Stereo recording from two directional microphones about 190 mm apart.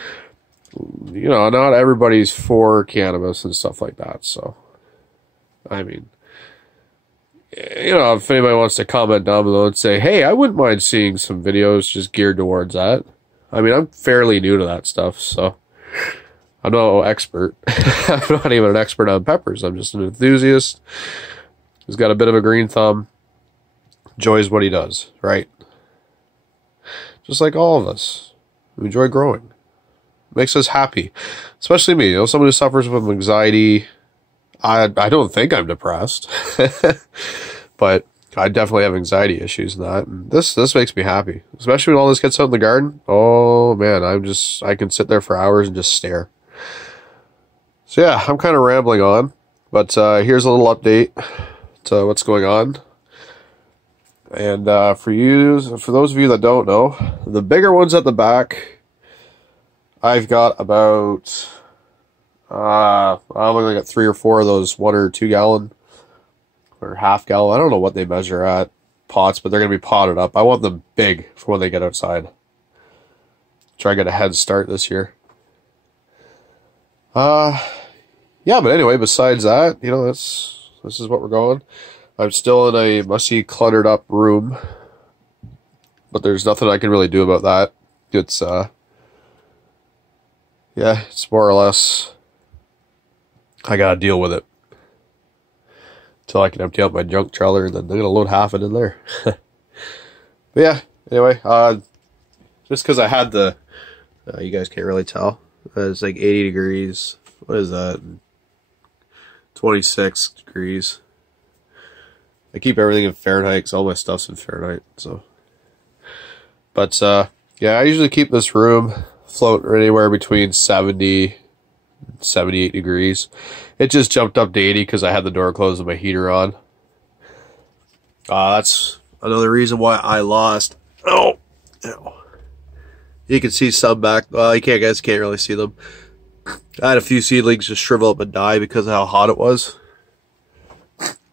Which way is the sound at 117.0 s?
5° right (ahead or behind).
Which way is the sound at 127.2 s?
15° right (ahead or behind).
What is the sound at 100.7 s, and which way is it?
Speech, 25° right (ahead or behind).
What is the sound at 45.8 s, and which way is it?
Speech, 25° right (ahead or behind).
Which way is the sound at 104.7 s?
Centre (ahead or behind).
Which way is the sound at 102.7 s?
10° right (ahead or behind).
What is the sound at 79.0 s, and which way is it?
A man's voice, 30° right (ahead or behind).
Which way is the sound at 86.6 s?
10° right (ahead or behind).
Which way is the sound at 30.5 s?
5° right (ahead or behind).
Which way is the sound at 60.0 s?
25° right (ahead or behind).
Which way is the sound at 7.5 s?
10° right (ahead or behind).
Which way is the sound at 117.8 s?
25° right (ahead or behind).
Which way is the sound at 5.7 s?
10° right (ahead or behind).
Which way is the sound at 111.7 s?
15° right (ahead or behind).